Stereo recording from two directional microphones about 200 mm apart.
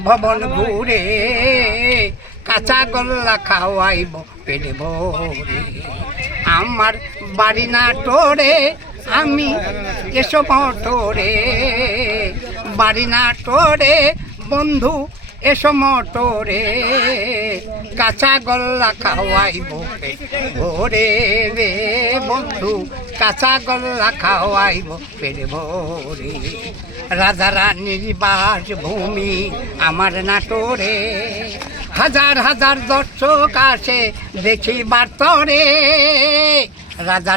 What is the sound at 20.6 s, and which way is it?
A man's voice, 15° right (ahead or behind).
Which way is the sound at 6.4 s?
10° right (ahead or behind).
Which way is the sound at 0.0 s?
10° right (ahead or behind).